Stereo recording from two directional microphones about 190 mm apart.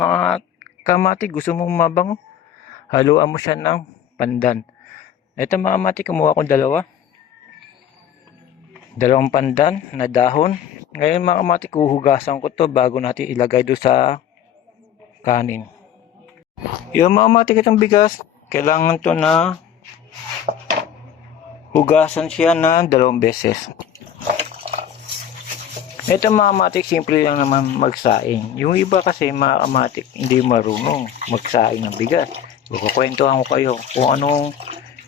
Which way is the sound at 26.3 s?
40° left (ahead or behind).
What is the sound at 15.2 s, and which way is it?
A man's voice, 45° left (ahead or behind).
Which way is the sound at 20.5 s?
50° right (ahead or behind).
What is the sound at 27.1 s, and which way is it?
Speech, 55° left (ahead or behind).